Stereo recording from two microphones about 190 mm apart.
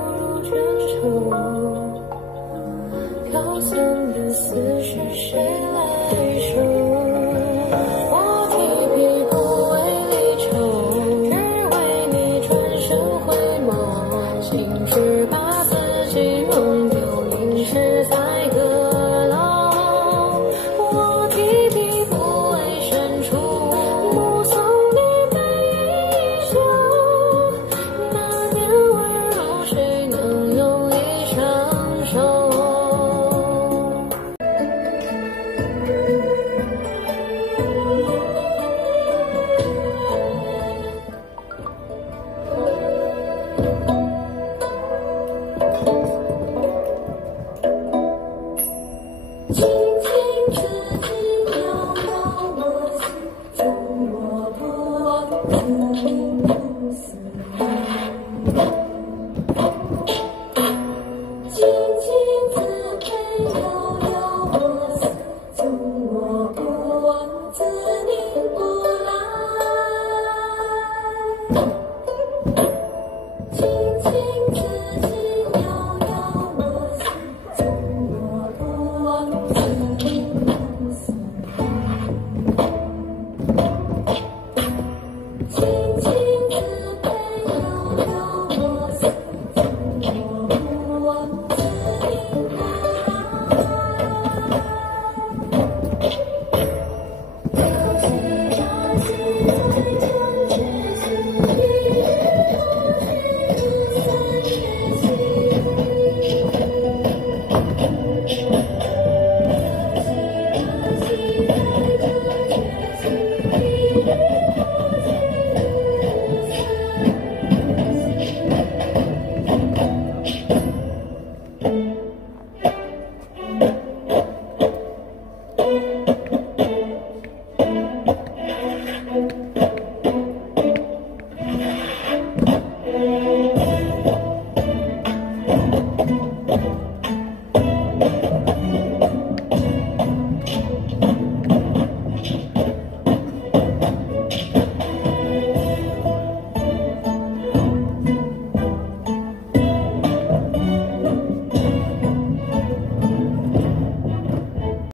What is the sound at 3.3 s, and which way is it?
Music, 25° right (ahead or behind).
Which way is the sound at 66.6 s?
30° right (ahead or behind).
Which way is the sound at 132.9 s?
40° right (ahead or behind).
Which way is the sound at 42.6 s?
25° right (ahead or behind).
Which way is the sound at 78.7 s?
30° right (ahead or behind).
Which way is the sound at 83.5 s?
35° right (ahead or behind).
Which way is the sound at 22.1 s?
25° right (ahead or behind).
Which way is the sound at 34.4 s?
45° right (ahead or behind).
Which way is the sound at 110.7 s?
40° right (ahead or behind).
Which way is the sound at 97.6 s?
45° right (ahead or behind).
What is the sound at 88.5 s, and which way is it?
Music, 30° right (ahead or behind).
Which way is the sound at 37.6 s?
35° right (ahead or behind).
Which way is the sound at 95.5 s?
35° right (ahead or behind).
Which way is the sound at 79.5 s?
30° right (ahead or behind).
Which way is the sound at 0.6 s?
35° right (ahead or behind).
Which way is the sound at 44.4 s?
30° right (ahead or behind).